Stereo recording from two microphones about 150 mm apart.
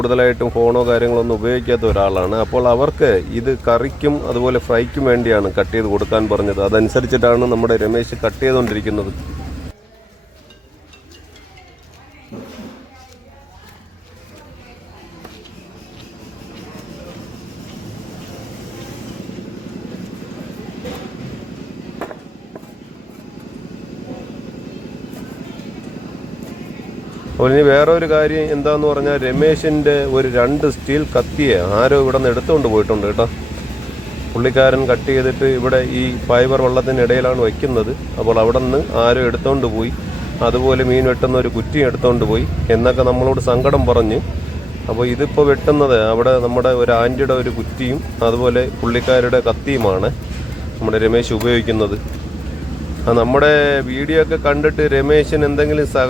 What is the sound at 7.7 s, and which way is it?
Speech, 20° right (ahead or behind).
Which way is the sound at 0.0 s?
5° right (ahead or behind).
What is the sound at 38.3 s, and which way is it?
Speech, 10° right (ahead or behind).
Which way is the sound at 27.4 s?
10° right (ahead or behind).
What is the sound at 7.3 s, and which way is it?
Speech, 35° right (ahead or behind).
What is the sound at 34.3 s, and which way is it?
Speech, 10° right (ahead or behind).